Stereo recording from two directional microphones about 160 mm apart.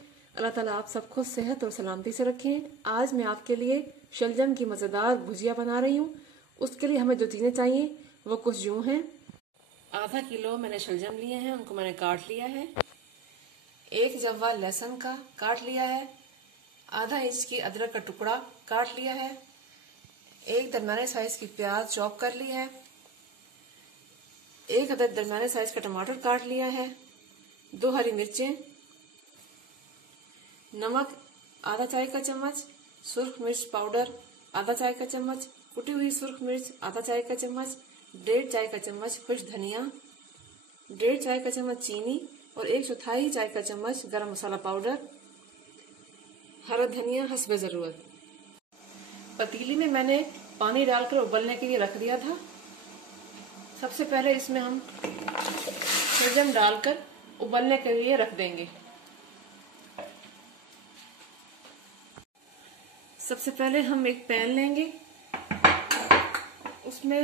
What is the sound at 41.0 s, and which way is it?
A woman's voice, 30° right (ahead or behind).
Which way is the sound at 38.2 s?
30° right (ahead or behind).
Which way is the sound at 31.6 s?
30° right (ahead or behind).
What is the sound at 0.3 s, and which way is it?
A woman's voice, 30° right (ahead or behind).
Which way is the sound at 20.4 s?
20° right (ahead or behind).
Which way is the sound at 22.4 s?
20° right (ahead or behind).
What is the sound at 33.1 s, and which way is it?
A woman's voice, 30° right (ahead or behind).